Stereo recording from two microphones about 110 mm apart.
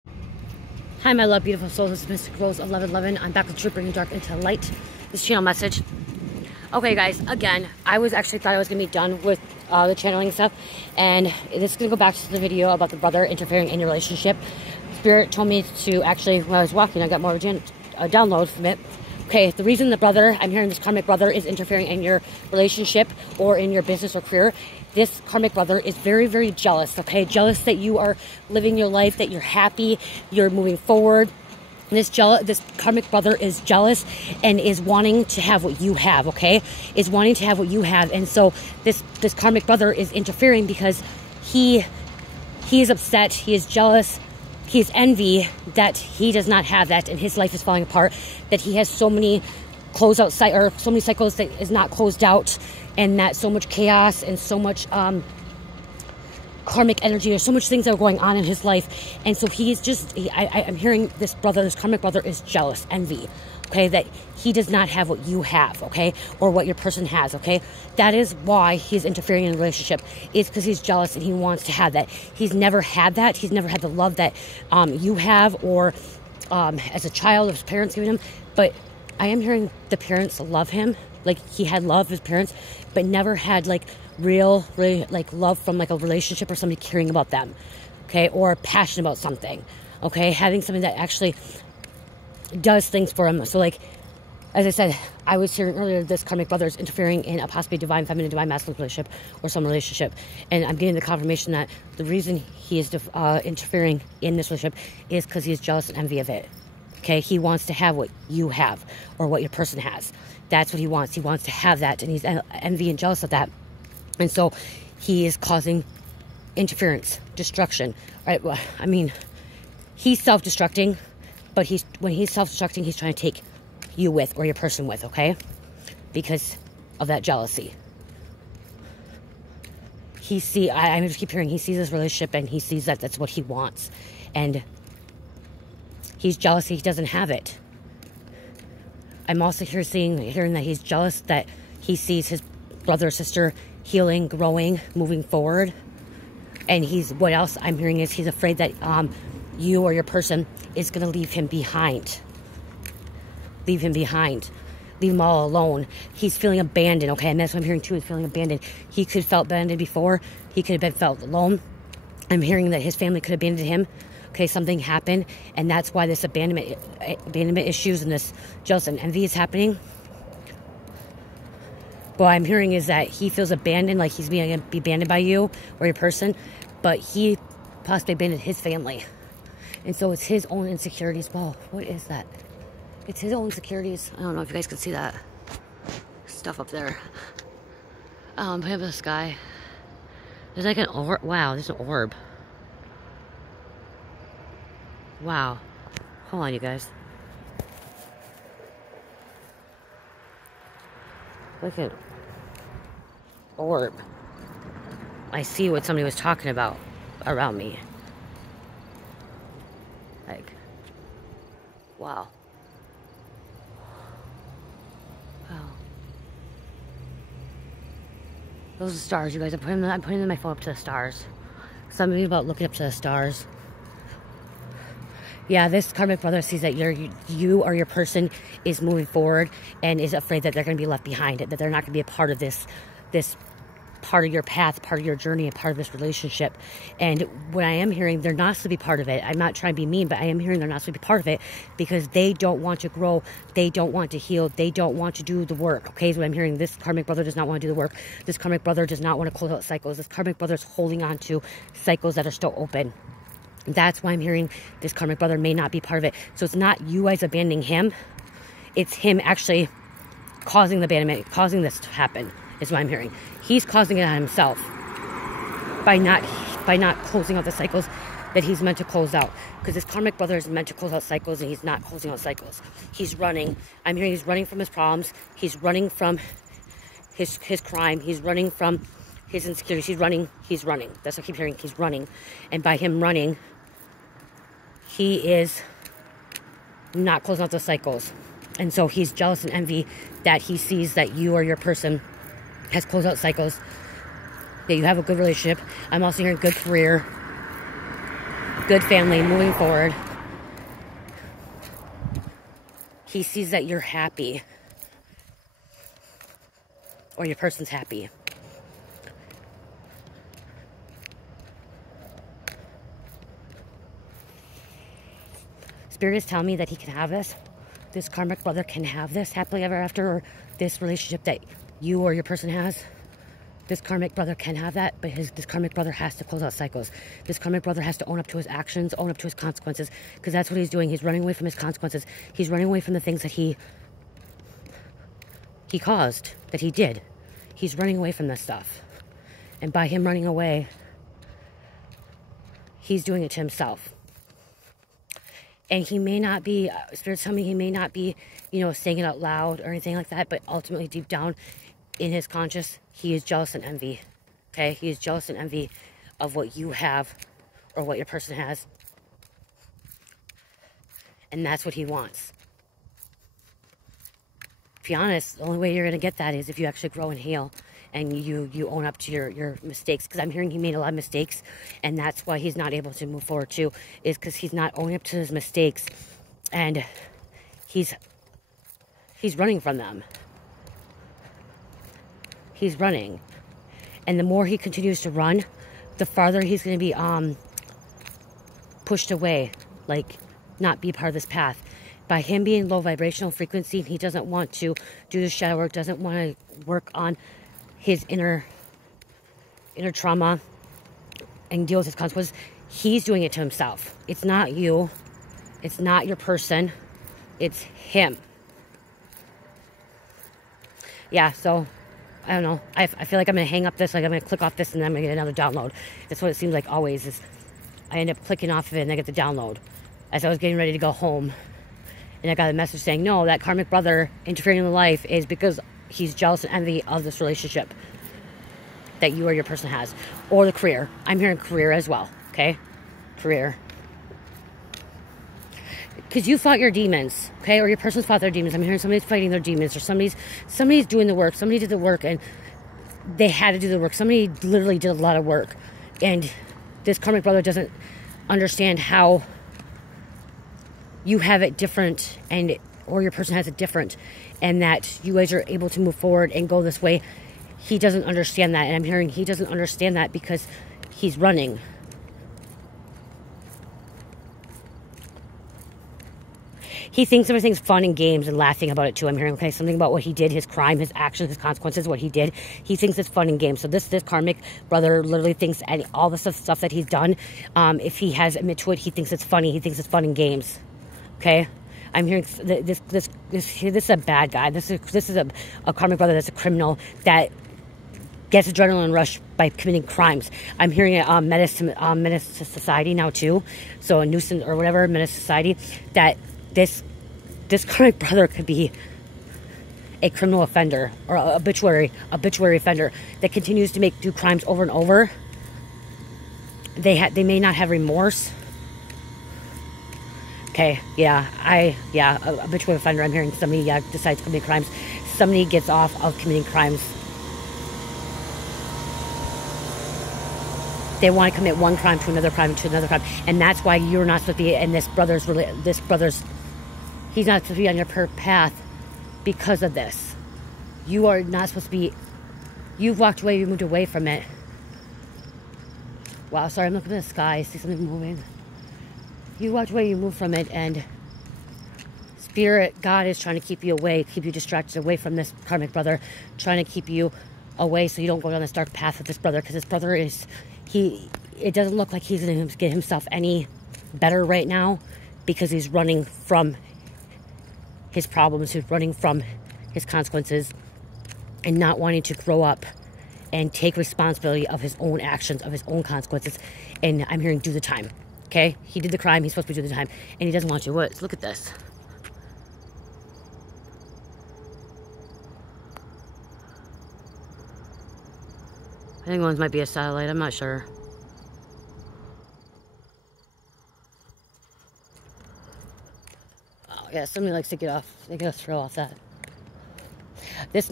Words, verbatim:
Hi, my love, beautiful souls. This is Mystic Rose eleven eleven. I'm back with truth, bringing dark into light. This channel message. Okay, guys. Again, I was actually thought I was gonna be done with uh, the channeling stuff, and this is gonna go back to the video about the brother interfering in your relationship. Spirit told me to actually, when I was walking, I got more of a uh, download from it. Okay, the reason the brother, I'm hearing this karmic brother is interfering in your relationship or in your business or career, this karmic brother is very, very jealous, okay? Jealous that you are living your life, that you're happy, you're moving forward. This jealous, this karmic brother is jealous and is wanting to have what you have, okay? Is wanting to have what you have. And so this, this karmic brother is interfering because he, he is upset, he is jealous, he is envy that he does not have that and his life is falling apart, that he has so many closed out, or so many cycles that is not closed out, and that so much chaos and so much um, karmic energy, there's so much things that are going on in his life. And so he is just, he, I, I'm hearing this brother, this karmic brother is jealous, envy, okay, that he does not have what you have, okay, or what your person has, okay. That is why he's interfering in the relationship, is because he's jealous and he wants to have that. He's never had that. He's never had the love that um, you have, or um, as a child, his parents giving him. But I am hearing the parents love him, like he had love, his parents, but never had like real, really like love from like a relationship or somebody caring about them, okay, or passionate about something, okay, having something that actually does things for him. So like, as I said, I was hearing earlier, this karmic brother is interfering in a possibly divine feminine, divine masculine relationship or some relationship. And I'm getting the confirmation that the reason he is uh, interfering in this relationship is because he is jealous and envy of it. Okay, he wants to have what you have or what your person has. That's what he wants. He wants to have that, and he's envy and jealous of that. And so he is causing interference, destruction. Right? Well, I mean, he's self-destructing, but he's when he's self-destructing, he's trying to take you with or your person with, okay? Because of that jealousy. He see, I, I just keep hearing, he sees this relationship and he sees that that's what he wants. And he's jealous he doesn't have it. I'm also here seeing, hearing that he's jealous that he sees his brother or sister healing, growing, moving forward. And he's, what else I'm hearing is he's afraid that um, you or your person is going to leave him behind. Leave him behind. Leave him all alone. He's feeling abandoned, okay? And that's what I'm hearing too, is feeling abandoned. He could have felt abandoned before. He could have been felt alone. I'm hearing that his family could have abandoned him. Okay, something happened, and that's why this abandonment, abandonment issues and this jealousy and envy is happening. What I'm hearing is that he feels abandoned, like he's being abandoned by you or your person, but he possibly abandoned his family. And so it's his own insecurities. Whoa, what is that? It's his own insecurities. I don't know if you guys can see that stuff up there. Um, we have the sky. There's like an orb. Wow, there's an orb. Wow. Hold on, you guys. Look at orb. I see what somebody was talking about around me. Like, wow. Wow. Those are stars, you guys. I'm putting, I'm putting my phone up to the stars. Something about looking up to the stars. Yeah, this karmic brother sees that you're, you, you or your person is moving forward and is afraid that they're going to be left behind, that they're not going to be a part of this, this part of your path, part of your journey, and part of this relationship. And what I am hearing, they're not to be part of it. I'm not trying to be mean, but I am hearing they're not to be part of it because they don't want to grow. They don't want to heal. They don't want to do the work. Okay, is what I'm hearing. This karmic brother does not want to do the work. This karmic brother does not want to close out cycles. This karmic brother is holding on to cycles that are still open. That's why I'm hearing this karmic brother may not be part of it. So it's not you guys abandoning him. It's him actually causing the abandonment, causing this to happen, is what I'm hearing. He's causing it on himself by not, by not closing out the cycles that he's meant to close out. Because this karmic brother is meant to close out cycles and he's not closing out cycles. He's running. I'm hearing he's running from his problems. He's running from his, his crime. He's running from his insecurities. He's running. He's running. That's what I keep hearing. He's running. And by him running, he is not closing out the cycles. And so he's jealous and envy that he sees that you or your person has closed out cycles, that you have a good relationship. I'm also hearing good career, good family, moving forward. He sees that you're happy. or your person's happy. Spirit is telling me that he can have this. This karmic brother can have this happily ever after, or this relationship that you or your person has. This karmic brother can have that, but his this karmic brother has to close out cycles. This karmic brother has to own up to his actions, own up to his consequences, because that's what he's doing. He's running away from his consequences. He's running away from the things that he he caused, that he did. He's running away from this stuff. And by him running away, he's doing it to himself. And he may not be, uh, Spirit's telling me he may not be, you know, saying it out loud or anything like that, but ultimately deep down in his conscious, he is jealous and envy. Okay? He is jealous and envy of what you have or what your person has. And that's what he wants. To be honest, the only way you're going to get that is if you actually grow and heal and you, you own up to your, your mistakes. Because I'm hearing he made a lot of mistakes, and that's why he's not able to move forward too, is because he's not owning up to his mistakes, and he's he's running from them. He's running. And the more he continues to run, the farther he's going to be um, pushed away, like not be part of this path. By him being low vibrational frequency, he doesn't want to do the shadow work, doesn't want to work on his inner inner trauma and deal with his consequences. He's doing it to himself. It's not you. It's not your person. It's him. Yeah, so I don't know. I, I feel like I'm going to hang up this, like I'm going to click off this, and then I'm going to get another download. That's what it seems like always, is I end up clicking off of it and I get the download. As I was getting ready to go home, and I got a message saying, no, that karmic brother interfering in the life is because he's jealous and envy of this relationship that you or your person has. Or the career. I'm hearing career as well. Okay? Career. Because you fought your demons. Okay? Or your person's fought their demons. I'm hearing somebody's fighting their demons. Or somebody's somebody's doing the work. Somebody did the work and they had to do the work. Somebody literally did a lot of work. And this karmic brother doesn't understand how you have it different, and or your person has it different, and that you guys are able to move forward and go this way. He doesn't understand that, and I'm hearing he doesn't understand that because he's running. He thinks everything's fun and games and laughing about it too. I'm hearing, okay, something about what he did, his crime, his actions, his consequences, what he did. He thinks it's fun and games. So this this karmic brother literally thinks any, all the stuff, stuff that he's done, um, if he has admit to it, he thinks it's funny. He thinks it's fun and games. Okay, I'm hearing this. This this this is a bad guy. This is this is a, a karmic brother that's a criminal that gets adrenaline rush by committing crimes. I'm hearing a um, menace to um, menace to society now too. So a nuisance or whatever, menace to society. That this this karmic brother could be a criminal offender or a obituary obituary offender that continues to make do crimes over and over. They ha they may not have remorse. Okay, yeah, I, yeah, a habitual offender. I'm hearing somebody, yeah, decides to commit crimes. Somebody gets off of committing crimes. They want to commit one crime to another crime to another crime, and that's why you're not supposed to be in this brother's, this brother's, he's not supposed to be on your path because of this. You are not supposed to be, you've walked away, you moved away from it. Wow, sorry, I'm looking at the sky, I see something moving. You watch away, you move from it, and Spirit, God is trying to keep you away, keep you distracted away from this karmic brother, trying to keep you away so you don't go down this dark path with this brother, because this brother is, he, it doesn't look like he's going to get himself any better right now, because he's running from his problems, he's running from his consequences, and not wanting to grow up and take responsibility of his own actions, of his own consequences, and I'm hearing do the time. Okay, he did the crime, he's supposed to be doing the time, and he doesn't want to. What? Look at this. I think one might be a satellite, I'm not sure. Oh yeah, somebody likes to get off, they get a thrill off that. This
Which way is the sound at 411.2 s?
90° left.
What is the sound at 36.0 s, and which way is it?
Speech, 60° left (ahead or behind).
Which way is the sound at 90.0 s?
65° left (ahead or behind).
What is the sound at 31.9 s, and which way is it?
Speech, 80° left.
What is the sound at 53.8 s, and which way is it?
Speech, 50° left (ahead or behind).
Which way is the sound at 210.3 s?
15° right (ahead or behind).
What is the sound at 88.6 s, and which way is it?
Speech, 60° left (ahead or behind).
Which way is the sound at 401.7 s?
65° left (ahead or behind).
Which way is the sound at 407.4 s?
85° left.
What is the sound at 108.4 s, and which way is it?
Speech, 60° left (ahead or behind).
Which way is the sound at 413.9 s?
90° left.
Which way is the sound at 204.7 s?
5° left (ahead or behind).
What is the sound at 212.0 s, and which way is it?
Speech, 5° right (ahead or behind).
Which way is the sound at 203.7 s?
30° left (ahead or behind).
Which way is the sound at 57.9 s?
40° left (ahead or behind).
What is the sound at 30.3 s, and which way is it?
Speech, 70° left (ahead or behind).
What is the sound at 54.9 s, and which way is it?
Speech, 90° left.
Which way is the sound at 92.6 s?
65° left (ahead or behind).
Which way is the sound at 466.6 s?
85° left.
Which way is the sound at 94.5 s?
55° left (ahead or behind).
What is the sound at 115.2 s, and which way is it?
Speech, 80° left.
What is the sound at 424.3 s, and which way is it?
Speech, 90° left.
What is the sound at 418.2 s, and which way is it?
Speech, 90° left.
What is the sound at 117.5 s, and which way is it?
Speech, 85° left.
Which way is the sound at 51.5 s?
50° left (ahead or behind).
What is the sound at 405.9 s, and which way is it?
Speech, 70° left (ahead or behind).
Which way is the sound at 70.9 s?
65° left (ahead or behind).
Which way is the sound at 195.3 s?
10° left (ahead or behind).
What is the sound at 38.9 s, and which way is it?
Speech, 65° left (ahead or behind).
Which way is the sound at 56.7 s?
55° left (ahead or behind).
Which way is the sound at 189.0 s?
10° right (ahead or behind).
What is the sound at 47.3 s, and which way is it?
Speech, 60° left (ahead or behind).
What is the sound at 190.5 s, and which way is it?
Speech, 5° left (ahead or behind).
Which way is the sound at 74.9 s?
55° left (ahead or behind).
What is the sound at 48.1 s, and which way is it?
Speech, 70° left (ahead or behind).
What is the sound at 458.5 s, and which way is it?
Speech, 90° left.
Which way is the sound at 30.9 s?
55° left (ahead or behind).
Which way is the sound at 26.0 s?
80° left.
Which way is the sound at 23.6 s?
55° left (ahead or behind).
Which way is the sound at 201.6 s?
20° left (ahead or behind).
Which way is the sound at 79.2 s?
55° left (ahead or behind).